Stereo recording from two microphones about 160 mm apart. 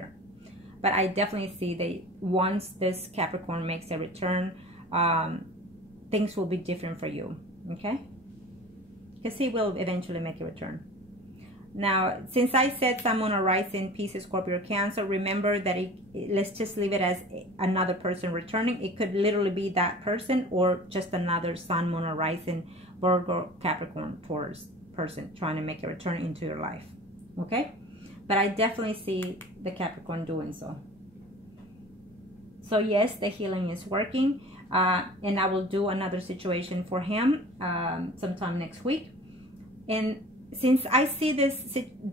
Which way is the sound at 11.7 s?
40° right (ahead or behind).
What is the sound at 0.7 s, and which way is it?
Speech, 40° right (ahead or behind).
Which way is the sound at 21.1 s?
40° right (ahead or behind).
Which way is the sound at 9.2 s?
35° right (ahead or behind).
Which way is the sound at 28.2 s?
35° right (ahead or behind).